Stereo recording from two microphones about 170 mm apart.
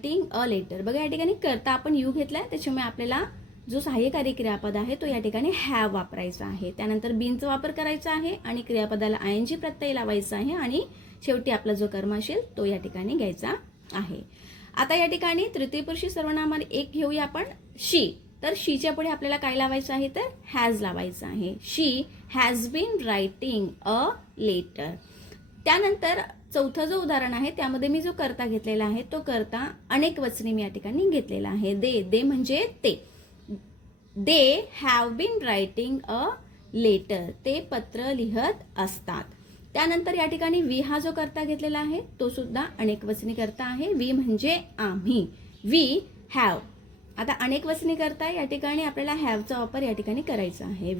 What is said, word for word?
Writing a letter. बघा या ठिकाणी करता आपण यू घेतलाय, त्याच्यामुळे आपल्याला जो सहाय्यकारी क्रियापद आहे तो या ठिकाणी हॅव वापरायचा आहे. त्यानंतर बीनचा वापर करायचा आहे आणि क्रियापदाला आय एन जी प्रत्यय लावायचा आहे आणि शेवटी आपला जो कर्म असेल तो या ठिकाणी घ्यायचा आहे. आता या ठिकाणी तृतीय पुरुषी सर्वनामाने एक घेऊया आपण शी. तर शीच्या पुढे आपल्याला काय लावायचं आहे तर हॅज लावायचं आहे. शी has bin writing a letter. त्यानंतर चौथं जो उदाहरण आहे त्यामध्ये मी जो कर्ता घेतलेला आहे तो कर्ता अनेक वचनी मी या ठिकाणी घेतलेला आहे. दे दे म्हणजे ते. They have bin writing a letter. ते पत्र लिहत असतात. त्यानंतर या ठिकाणी वी हा जो कर्ता घेतलेला आहे तो सुद्धा अनेक वचनी कर्ता आहे. वी म्हणजे आम्ही. We have. आता अनेक वचनी करता या ठिकाणी आपल्याला हॅवचा वापर या ठिकाणी करायचा आहे.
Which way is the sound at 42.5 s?
15° left (ahead or behind).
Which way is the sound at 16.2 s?
15° left (ahead or behind).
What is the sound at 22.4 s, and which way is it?
A woman's voice, 10° left (ahead or behind).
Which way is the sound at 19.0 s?
15° left (ahead or behind).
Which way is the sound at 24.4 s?
10° left (ahead or behind).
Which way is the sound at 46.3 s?
10° left (ahead or behind).